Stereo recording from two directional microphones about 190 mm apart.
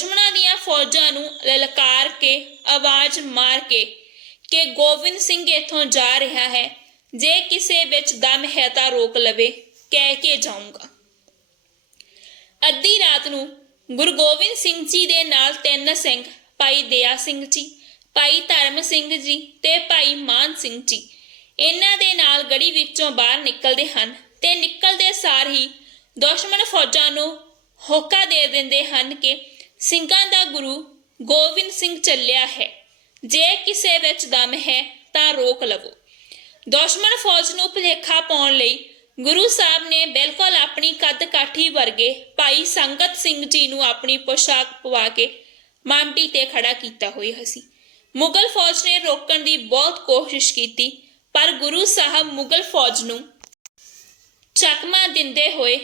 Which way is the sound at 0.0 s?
25° right (ahead or behind).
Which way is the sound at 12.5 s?
25° right (ahead or behind).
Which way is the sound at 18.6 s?
25° right (ahead or behind).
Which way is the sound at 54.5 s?
25° right (ahead or behind).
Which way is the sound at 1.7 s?
25° right (ahead or behind).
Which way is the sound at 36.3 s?
25° right (ahead or behind).